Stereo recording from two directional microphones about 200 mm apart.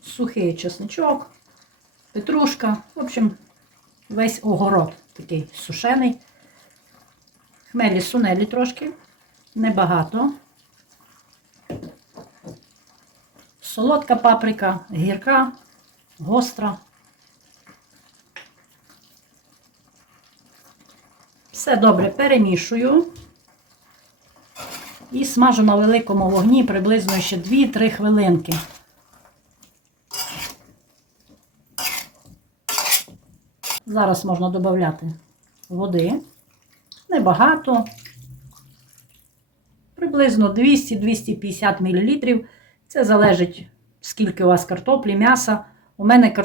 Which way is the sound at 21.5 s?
50° right (ahead or behind).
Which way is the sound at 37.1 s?
40° right (ahead or behind).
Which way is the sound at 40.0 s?
50° right (ahead or behind).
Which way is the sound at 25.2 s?
40° right (ahead or behind).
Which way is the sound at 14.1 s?
45° right (ahead or behind).